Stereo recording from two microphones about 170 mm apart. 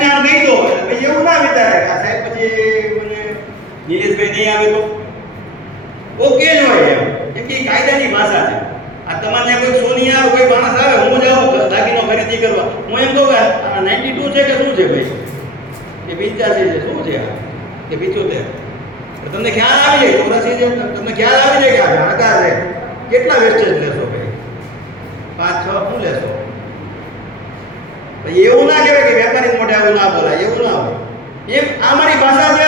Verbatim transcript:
નહીં દો પછી એવું ના વિચારે કે સાહેબ પછી મને નિલેશભાઈ નહીં આવે તો ઓકે જ હોય એમ કેમ કે કાયદાની ભાષા છે. આ તમારે કોઈ સોનિયા કોઈ માણસ આવે હું જાઉં દાગીનો ખરીદી કરવા હું એમ કહું કે નાઇન્ટી ટુ છે કે શું છે ભાઈ કે પિંચાસી છે શું છે આ કે પિચોતેર તમને ખ્યાલ આવી જાય ચોરાસી છે તમને ખ્યાલ આવી જાય કે આ જાણકાર છે કેટલા વેસ્ટેજ લેશો ભાઈ પાંચ છ શું લેશો એવું ના કહેવાય કે વેપારી મોઢે આવું ના બોલાય એવું ના હોય એમ આ મારી ભાષા છે.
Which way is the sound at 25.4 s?
65° right (ahead or behind).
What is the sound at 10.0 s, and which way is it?
A man's voice, 60° right (ahead or behind).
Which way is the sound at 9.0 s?
60° right (ahead or behind).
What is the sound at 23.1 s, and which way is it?
A man's voice, 65° right (ahead or behind).